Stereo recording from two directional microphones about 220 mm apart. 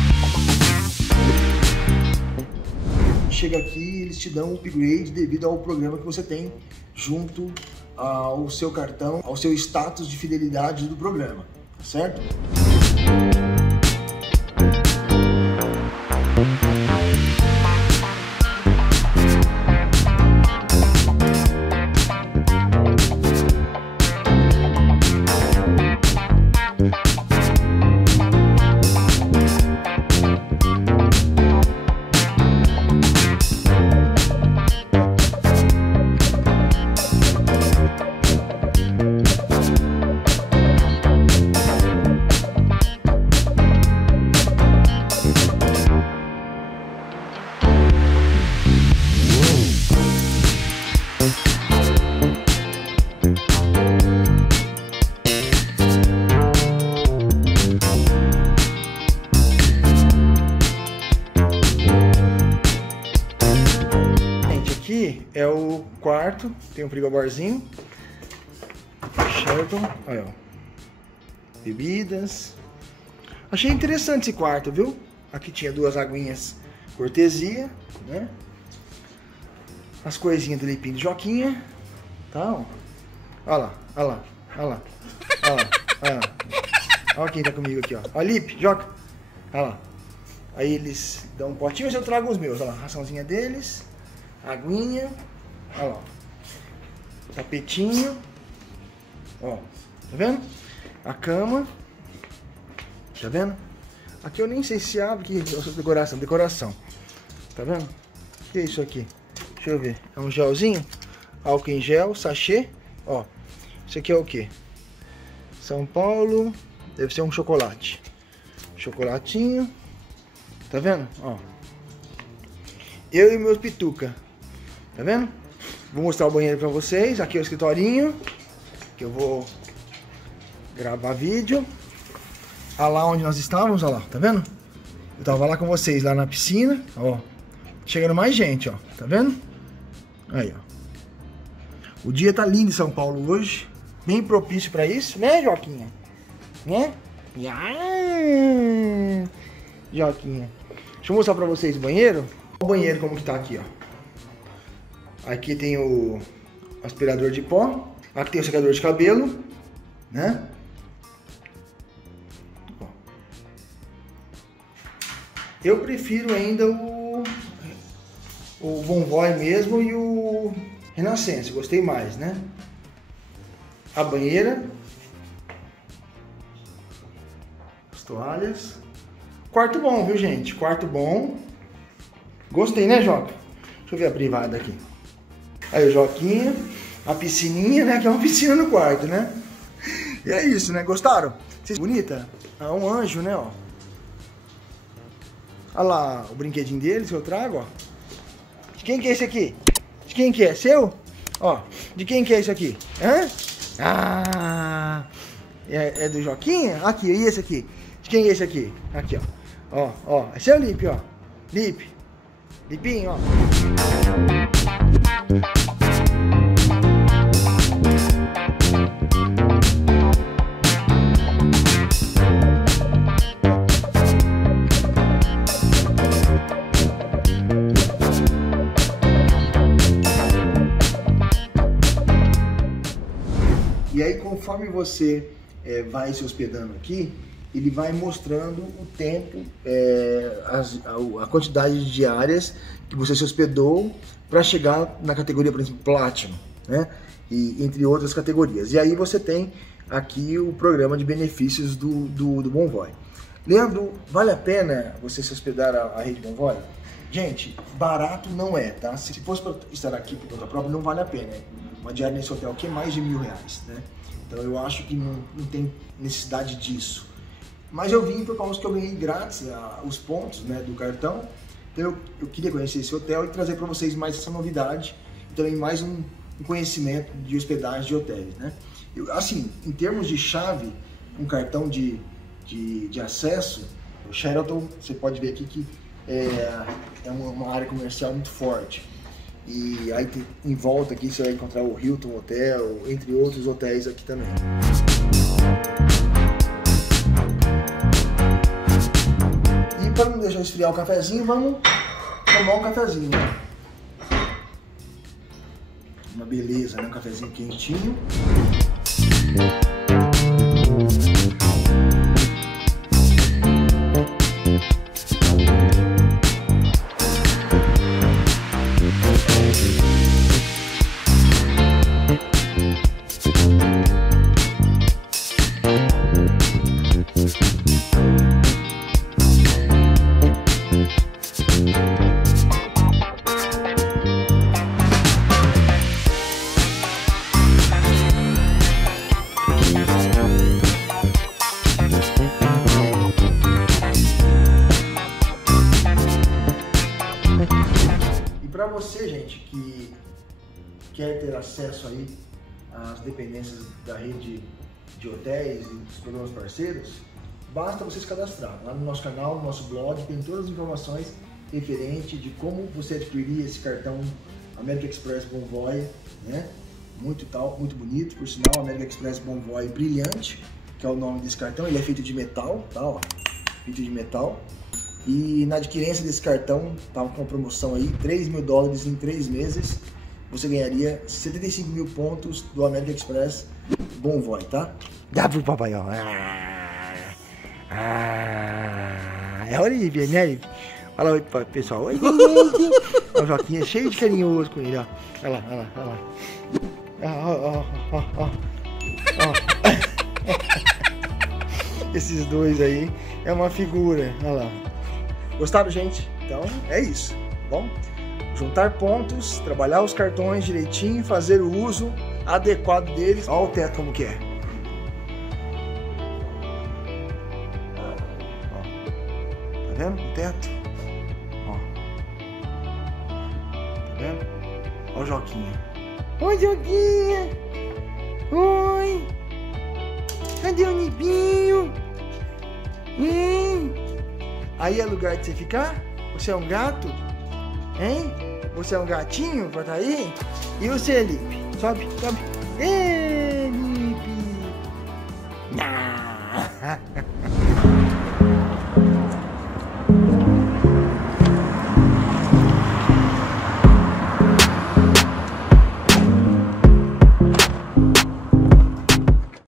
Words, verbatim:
Chega aqui, eles te dão um upgrade devido ao programa que você tem junto ao seu cartão, ao seu status de fidelidade do programa, tá certo? Aqui é o quarto, tem um frigobarzinho, certo? Aí, ó, bebidas. Achei interessante esse quarto, viu? Aqui tinha duas aguinhas cortesia, né? As coisinhas do Leipinho de Joquinha, tá? Ó. Olha lá, olha lá, olha lá, olha lá, olha lá. Olha quem tá comigo aqui, ó. Ó, Lipe, Joca, olha lá. Aí eles dão um potinho, mas eu trago os meus, olha lá, a raçãozinha deles. Aguinha, olha lá, tapetinho, ó, tá vendo? A cama, tá vendo? Aqui eu nem sei se abre, que é decoração, decoração, tá vendo? O que é isso aqui? Deixa eu ver, é um gelzinho, álcool em gel, sachê, ó, isso aqui é o que? São Paulo, deve ser um chocolate, chocolatinho, tá vendo? Ó, eu e meus pituca. Tá vendo? Vou mostrar o banheiro pra vocês. Aqui é o escritorinho, que eu vou gravar vídeo. Ah, lá onde nós estávamos, ó lá, tá vendo? Eu tava lá com vocês, lá na piscina, ó. Chegando mais gente, ó, tá vendo? Aí, ó. O dia tá lindo em São Paulo hoje. Bem propício pra isso, né, Joquinha? Né? Ah, Joquinha. Deixa eu mostrar pra vocês o banheiro. O banheiro como que tá aqui, ó. Aqui tem o aspirador de pó. Aqui tem o secador de cabelo, né? Ó. Eu prefiro ainda o o Vonvoy mesmo e o Renascença. Gostei mais, né? A banheira. As toalhas. Quarto bom, viu, gente? Quarto bom. Gostei, né, Joca? Deixa eu ver a privada aqui. Aí o Joquinha, a piscininha, né? Que é uma piscina no quarto, né? E é isso, né? Gostaram? Bonita? É um anjo, né, ó. Olha lá o brinquedinho deles que eu trago, ó. De quem que é esse aqui? De quem que é? Seu? Ó, de quem que é esse aqui? Hã? Ah, é, é do Joquinha? Aqui, e esse aqui? De quem é esse aqui? Aqui, ó. Ó, ó, esse é o Lipe, ó. Lipe. Lipinho, ó. E aí, conforme você é, vai se hospedando aqui, ele vai mostrando o tempo, é, as, a, a quantidade de diárias que você se hospedou para chegar na categoria, por exemplo, Platinum, né? E entre outras categorias. E aí você tem aqui o programa de benefícios do, do, do Bonvoy. Leandro, vale a pena você se hospedar a, a rede Bonvoy? Gente, barato não é, tá? Se fosse para estar aqui por conta própria, não vale a pena. Uma diária nesse hotel aqui é mais de mil reais, né? Então eu acho que não, não tem necessidade disso. Mas eu vim por causa que eu ganhei grátis a, os pontos, né, do cartão. Então eu, eu queria conhecer esse hotel e trazer para vocês mais essa novidade. E também mais um, um conhecimento de hospedagem de hotéis, né? Eu, assim, em termos de chave, um cartão de, de, de acesso, o Sheraton, você pode ver aqui que é, é uma, uma área comercial muito forte. E aí tem, em volta aqui você vai encontrar o Hilton Hotel, entre outros hotéis aqui também. E para não deixar esfriar o cafezinho, vamos tomar um cafezinho. Uma beleza, né? Um cafezinho quentinho. Para você, gente, que quer ter acesso aí às dependências da rede de hotéis e dos programas parceiros, basta você se cadastrar. Lá no nosso canal, no nosso blog, tem todas as informações referentes de como você adquirir esse cartão American Express Bonvoy, né? Muito tal, muito bonito, por sinal, American Express Bonvoy Brilhante, que é o nome desse cartão. Ele é feito de metal, tá? Ó, feito de metal. E na adquirência desse cartão, estava com uma promoção aí, três mil dólares em três meses, você ganharia setenta e cinco mil pontos do American Express Bonvoy, tá? Dá pro papai, ó. Ah, ah, é a Olivia, né? Fala oi, pessoal. Oi, gente. O Joquinha é cheio de carinhoso com ele, ó. Olha lá, olha lá, olha lá. Ó, ó, ó, ó, ó. Esses dois aí é uma figura, olha lá. Gostaram, gente? Então é isso. Bom, juntar pontos, trabalhar os cartões direitinho, fazer o uso adequado deles. Olha o teto como que é. Ó, tá vendo o teto? Ó. Tá vendo? Olha o Joquinha. Oi, Joquinha! Oi! Cadê o Nibinho? Hum. Aí é lugar de você ficar? Você é um gato? Hein? Você é um gatinho pra tá aí? E você, Lipe? Sobe, sobe. Ê, Lipe!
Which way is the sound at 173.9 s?
5° right (ahead or behind).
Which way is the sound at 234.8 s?
5° left (ahead or behind).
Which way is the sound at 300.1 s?
25° left (ahead or behind).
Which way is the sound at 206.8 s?
15° left (ahead or behind).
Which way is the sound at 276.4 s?
5° left (ahead or behind).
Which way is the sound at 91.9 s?
Centre (ahead or behind).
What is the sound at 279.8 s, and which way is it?
A man's voice, 10° left (ahead or behind).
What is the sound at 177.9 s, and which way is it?
Speech, 5° right (ahead or behind).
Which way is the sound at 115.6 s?
Centre (ahead or behind).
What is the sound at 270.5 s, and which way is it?
Speech, centre (ahead or behind).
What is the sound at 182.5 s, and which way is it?
Speech, 5° left (ahead or behind).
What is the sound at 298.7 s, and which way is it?
Music, centre (ahead or behind).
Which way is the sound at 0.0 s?
Centre (ahead or behind).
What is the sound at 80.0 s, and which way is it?
Speech, centre (ahead or behind).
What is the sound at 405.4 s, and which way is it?
Speech, 5° right (ahead or behind).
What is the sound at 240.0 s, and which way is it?
A man's voice, 20° left (ahead or behind).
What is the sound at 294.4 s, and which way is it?
Music, centre (ahead or behind).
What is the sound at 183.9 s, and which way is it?
Speech, 5° left (ahead or behind).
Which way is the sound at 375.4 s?
10° left (ahead or behind).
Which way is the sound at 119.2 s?
15° right (ahead or behind).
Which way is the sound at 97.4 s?
Centre (ahead or behind).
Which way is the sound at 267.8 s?
5° left (ahead or behind).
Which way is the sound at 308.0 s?
Centre (ahead or behind).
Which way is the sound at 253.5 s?
10° left (ahead or behind).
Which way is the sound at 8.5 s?
5° left (ahead or behind).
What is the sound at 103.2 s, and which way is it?
Speech, 10° left (ahead or behind).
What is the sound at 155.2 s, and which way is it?
Speech, centre (ahead or behind).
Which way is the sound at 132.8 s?
Centre (ahead or behind).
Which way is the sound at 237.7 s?
Centre (ahead or behind).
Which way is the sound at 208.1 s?
Centre (ahead or behind).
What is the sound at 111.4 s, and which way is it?
Speech, centre (ahead or behind).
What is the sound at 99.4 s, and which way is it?
Speech, 5° right (ahead or behind).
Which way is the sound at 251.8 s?
Centre (ahead or behind).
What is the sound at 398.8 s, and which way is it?
Music, centre (ahead or behind).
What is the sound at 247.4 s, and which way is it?
Speech, 10° left (ahead or behind).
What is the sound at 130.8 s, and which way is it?
Speech, 10° left (ahead or behind).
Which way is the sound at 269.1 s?
10° left (ahead or behind).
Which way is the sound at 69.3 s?
Centre (ahead or behind).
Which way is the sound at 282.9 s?
10° left (ahead or behind).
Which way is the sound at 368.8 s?
5° right (ahead or behind).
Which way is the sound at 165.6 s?
Centre (ahead or behind).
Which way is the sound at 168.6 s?
10° right (ahead or behind).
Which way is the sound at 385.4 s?
10° right (ahead or behind).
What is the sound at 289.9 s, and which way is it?
Speech, 45° left (ahead or behind).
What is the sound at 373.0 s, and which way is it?
Cash register, centre (ahead or behind).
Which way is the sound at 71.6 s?
Centre (ahead or behind).